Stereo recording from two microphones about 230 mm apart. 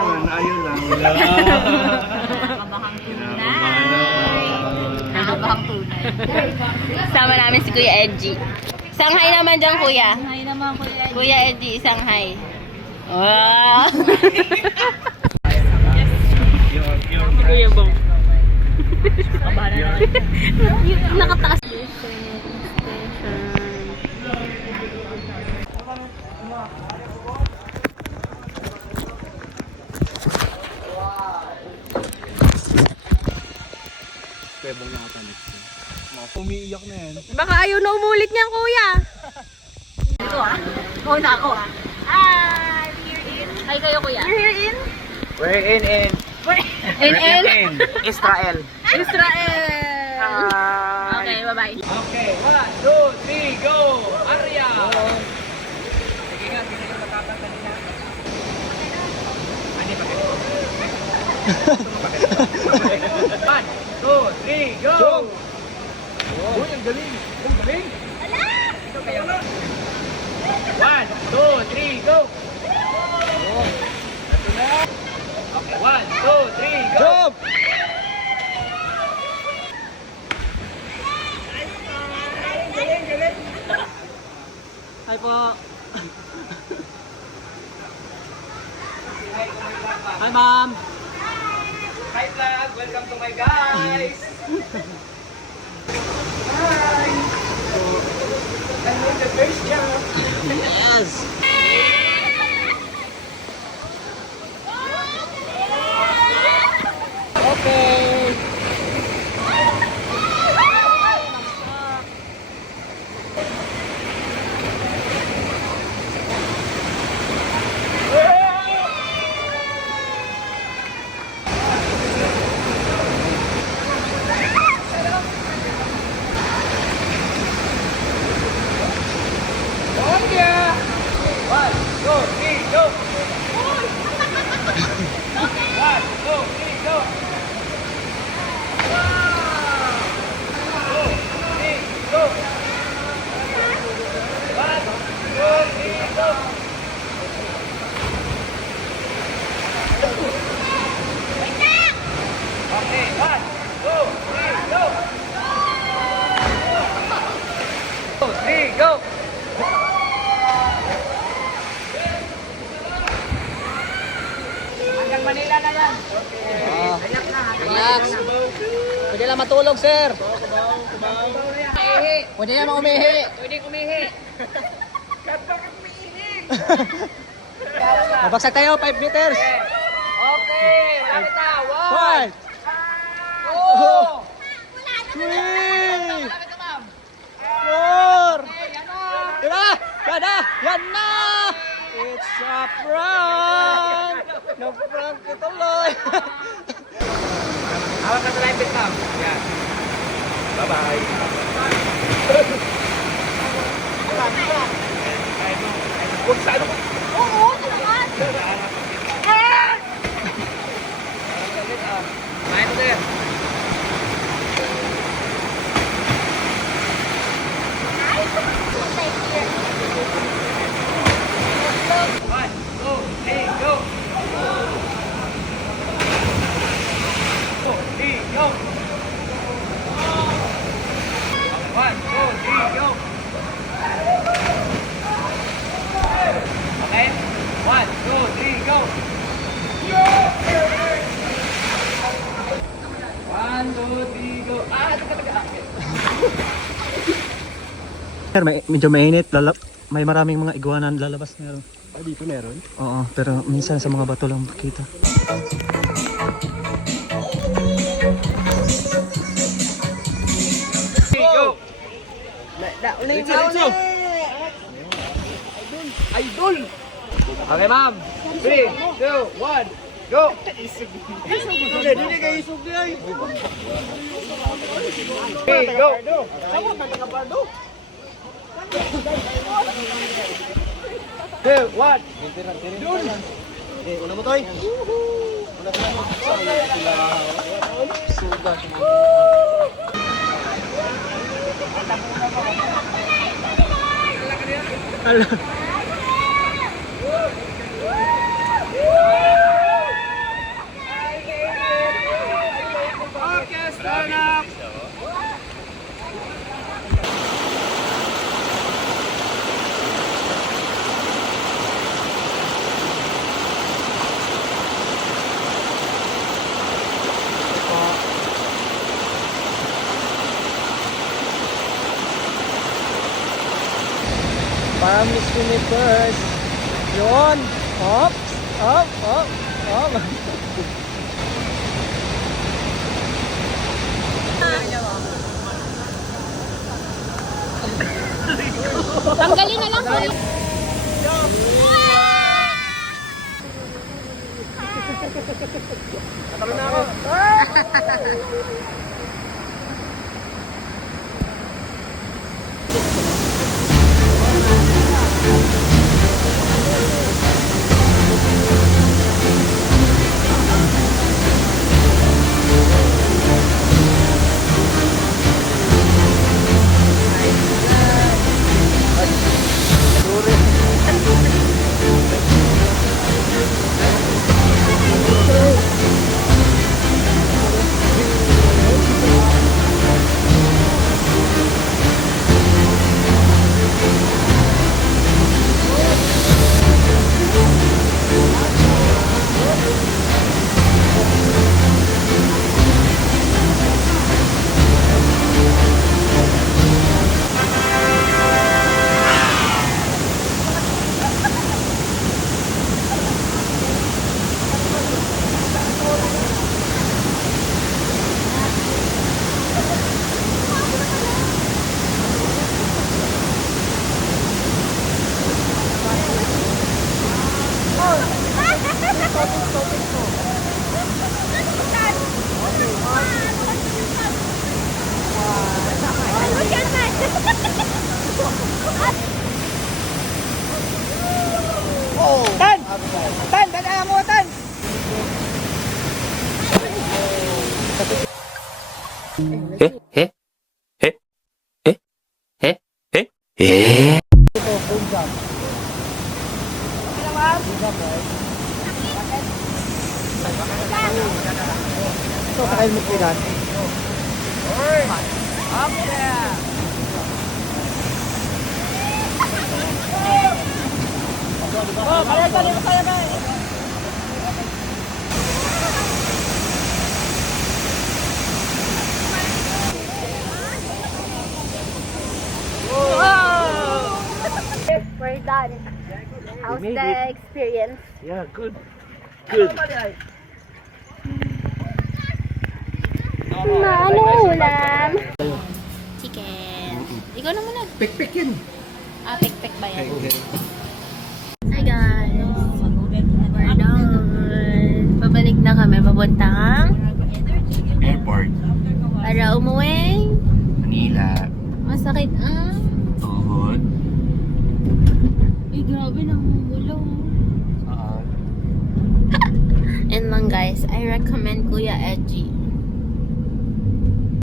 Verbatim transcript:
Ayun lang. Kabahang tunay. Kabahang tunay. Sama namin si Kuya Edgy. Isang hi naman dyan, Kuya. Hi naman, Kuya Edgy. Kuya Edgy, isang hi. Wow! Kuya Bong. Kabahan na naman. Nakataas. Pwebong nakapalit siya. Umiiyak na yan. Baka ayaw na umulit niyan, Kuya. Ito ah. Oo na ako ah. Ah, we're in. Hi kayo, Kuya. We're in. We're in in. In in. Israel. Israel. Hi. Okay, bye-bye. Okay, one, two, three, go. Arya. Sige nga, hindi ko matatanda nila. Ano ba kayo? One, two, three, go. Uy, ang galing. Ang galing. Ala! Ito kayo. One, two, three, go. Ito na. Okay, one, two, three, go. Jump! Galing, galing. Hi po. Hi, ma'am. Hi, vlog. Welcome to my guys. Hi! I made the first jump! Yes! Okay! Manila na yan. Okay. Oh. Relax na. Relax. Pwede lang matulog, sir. Pwede naman umihi. Pwede umihi. Bakit umihi? Mabagsak tayo, five meters. Okay. Wala kita. One. Two. Three. Four. Yan na. Yan na. Yan na. It's a prank. Na-prank ko tuloy. Hawak ka sa live bit now. Yan. Bye-bye. Huwag sa ano? Oo, talaman. Main mo sir. One, two, three, go. Three, go. One, two, three, go. Okay. One, two, three, go. One, two, three, go. Ah, teka, teka. Sir, may, medyo mainit. Lalap, may maraming mga iguanan lalabas meron. Ah, dito meron? Oo, pero minsan sa mga bato lang makita. Go! Daunin mo na. Idol. Okay, ma'am. three, two, one, go. Dili, dili kayo isog niya. Okay, go. Saan ka taga-bardo? two, one. Okay, una mo toy. Una ka lang. Suga. Ala. Okay, stand up. Para Miss Universe. Yun. Up. Up. Up. Up. Tanggalin na lang po. Natalo na ako. Tan! Tan! Tan! Mo, Tan! Eh? Eh? Eh? Eh? Eh? Eh? Eh? Ito, full jump. Okay naman? Full jump, right? Ito, sakayin mo pinan. Up there! Oh, kaya kaya kaya kaya. Wow! We're done. How's the experience? Yeah, good. Good. Na ano ulam? Chicken. Ikaw na muna. Pek-pekin. Ah, pek-pek ba yan? Hi guys. We're done. Babalik na kami papuntang airport. Para umuwi Manila. Masakit ang tuhod. Ay, grabe, namumulaw. Uh-huh. And lang guys, I recommend Kuya Edgy.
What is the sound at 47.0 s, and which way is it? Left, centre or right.
Speech, centre.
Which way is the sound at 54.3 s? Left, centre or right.
Right.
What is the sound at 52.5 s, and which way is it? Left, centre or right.
Vehicle, right.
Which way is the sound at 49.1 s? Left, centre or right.
Centre.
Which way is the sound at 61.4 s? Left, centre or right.
Centre.